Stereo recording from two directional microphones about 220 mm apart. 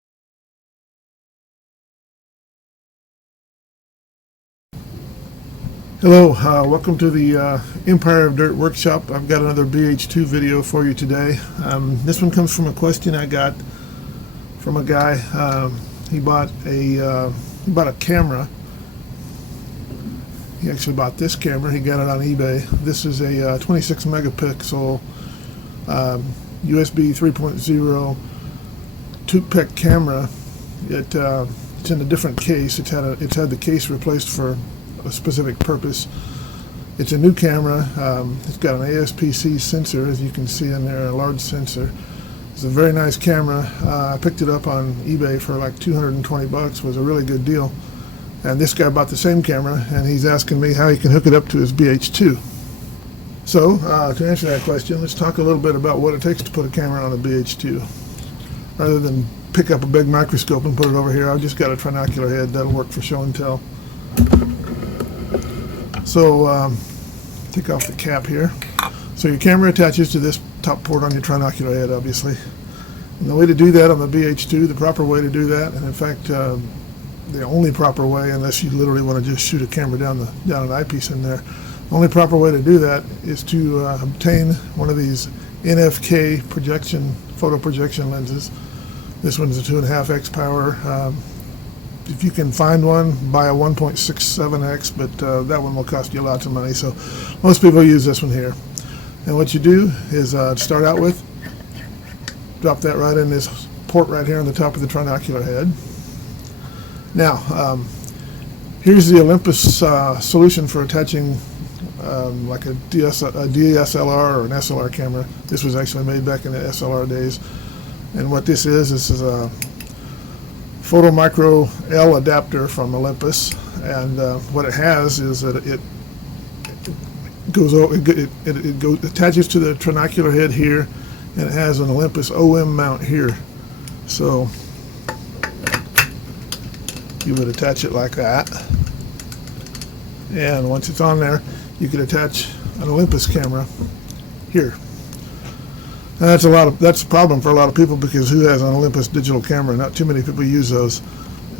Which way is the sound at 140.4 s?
40° left (ahead or behind).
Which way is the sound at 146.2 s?
35° left (ahead or behind).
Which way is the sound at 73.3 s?
45° left (ahead or behind).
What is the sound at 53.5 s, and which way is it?
Speech, 40° left (ahead or behind).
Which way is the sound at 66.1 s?
40° left (ahead or behind).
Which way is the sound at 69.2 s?
40° left (ahead or behind).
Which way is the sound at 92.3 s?
40° left (ahead or behind).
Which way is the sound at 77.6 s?
35° left (ahead or behind).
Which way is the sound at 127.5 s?
35° left (ahead or behind).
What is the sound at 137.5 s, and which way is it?
Speech, 40° left (ahead or behind).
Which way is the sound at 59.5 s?
40° left (ahead or behind).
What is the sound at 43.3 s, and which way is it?
Speech, 35° left (ahead or behind).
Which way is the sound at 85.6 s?
35° left (ahead or behind).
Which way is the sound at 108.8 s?
35° left (ahead or behind).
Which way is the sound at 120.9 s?
40° left (ahead or behind).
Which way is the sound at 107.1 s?
40° left (ahead or behind).